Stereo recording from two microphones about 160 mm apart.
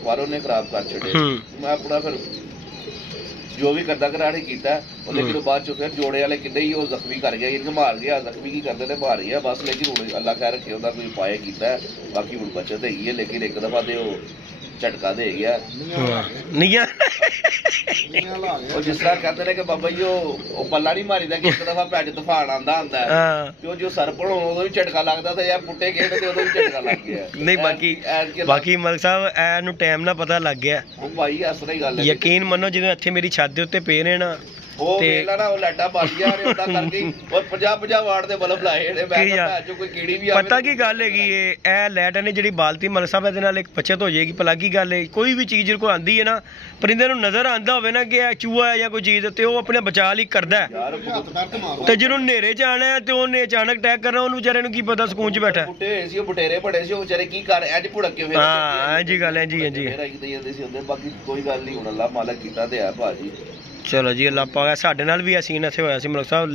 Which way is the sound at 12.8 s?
20° right (ahead or behind).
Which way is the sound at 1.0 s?
15° right (ahead or behind).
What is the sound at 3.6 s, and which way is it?
Speech, 15° right (ahead or behind).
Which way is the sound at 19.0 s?
10° right (ahead or behind).